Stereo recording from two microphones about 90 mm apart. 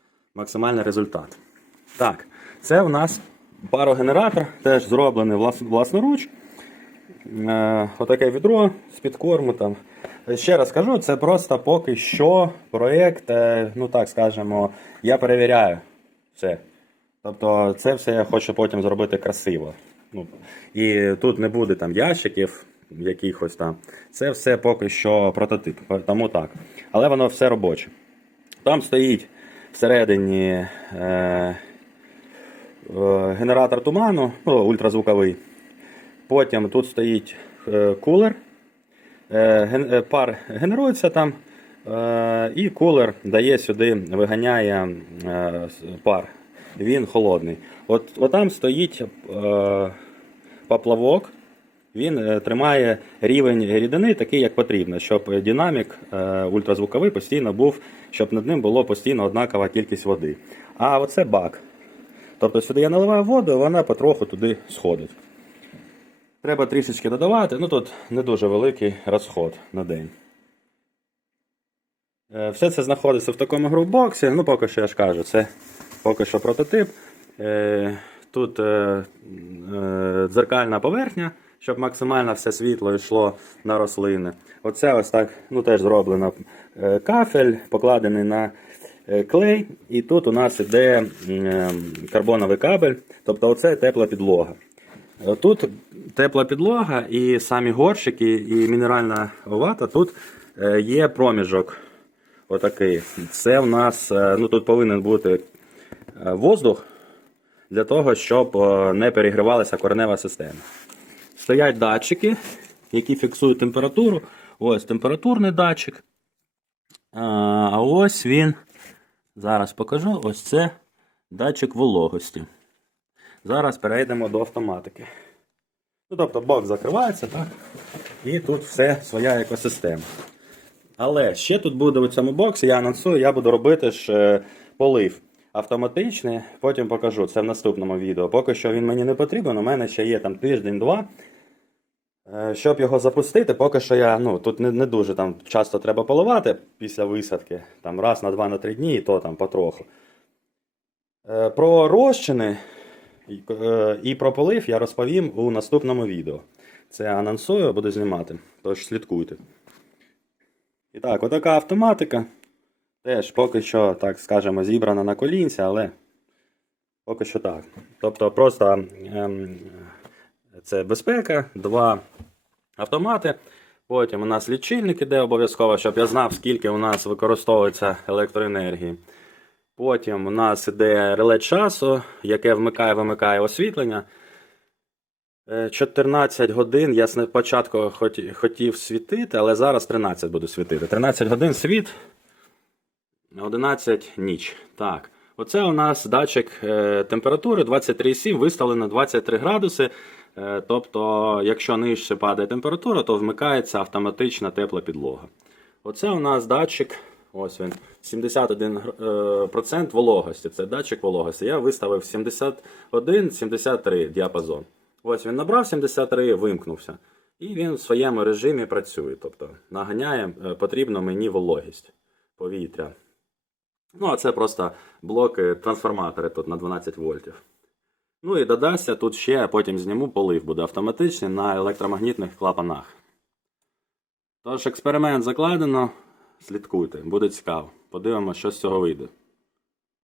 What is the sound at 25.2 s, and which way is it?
Speech, 55° right (ahead or behind).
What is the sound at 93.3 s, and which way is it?
Speech, 35° right (ahead or behind).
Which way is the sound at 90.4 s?
20° right (ahead or behind).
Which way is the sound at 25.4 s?
30° right (ahead or behind).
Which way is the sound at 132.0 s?
50° right (ahead or behind).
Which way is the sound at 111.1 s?
20° right (ahead or behind).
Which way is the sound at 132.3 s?
70° right (ahead or behind).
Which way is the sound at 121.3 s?
40° right (ahead or behind).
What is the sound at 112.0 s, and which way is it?
Speech, 15° left (ahead or behind).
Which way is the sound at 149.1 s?
35° left (ahead or behind).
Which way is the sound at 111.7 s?
Centre (ahead or behind).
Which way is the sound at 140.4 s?
10° right (ahead or behind).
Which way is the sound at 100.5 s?
25° right (ahead or behind).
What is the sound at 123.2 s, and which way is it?
Speech, 50° right (ahead or behind).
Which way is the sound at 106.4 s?
45° right (ahead or behind).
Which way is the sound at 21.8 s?
30° right (ahead or behind).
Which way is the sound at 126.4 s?
45° right (ahead or behind).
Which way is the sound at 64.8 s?
70° right (ahead or behind).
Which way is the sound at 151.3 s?
20° left (ahead or behind).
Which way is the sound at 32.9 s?
25° right (ahead or behind).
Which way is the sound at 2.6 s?
25° right (ahead or behind).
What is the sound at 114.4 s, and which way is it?
Speech, centre (ahead or behind).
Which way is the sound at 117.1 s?
65° right (ahead or behind).